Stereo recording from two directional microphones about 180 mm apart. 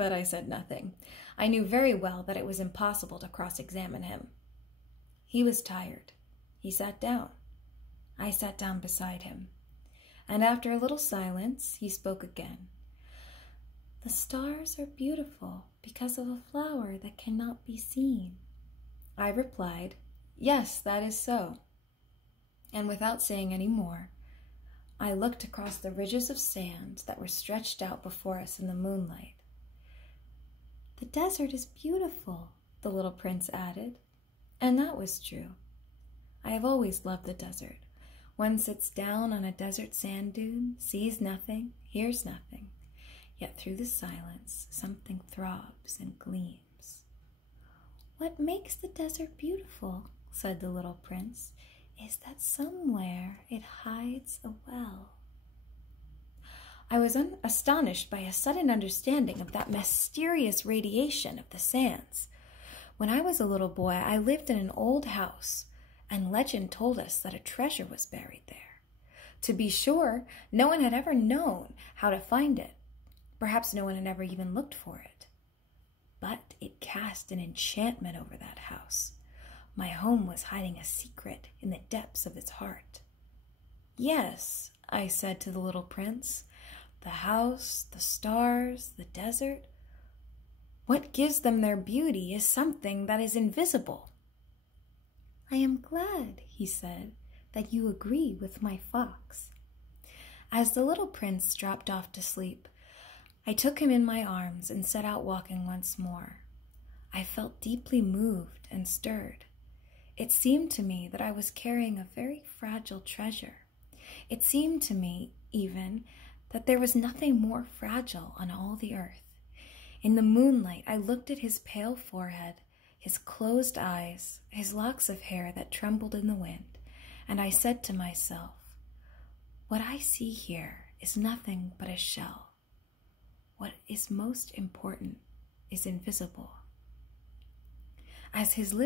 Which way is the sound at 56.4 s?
35° left (ahead or behind).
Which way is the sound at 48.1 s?
40° left (ahead or behind).